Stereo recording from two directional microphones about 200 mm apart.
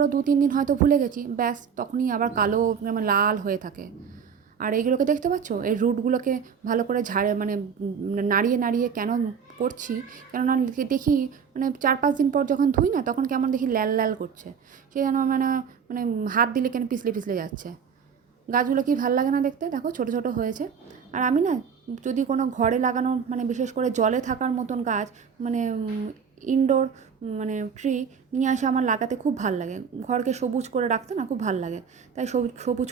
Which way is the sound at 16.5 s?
40° right (ahead or behind).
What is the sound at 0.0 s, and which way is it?
A woman's voice, 40° right (ahead or behind).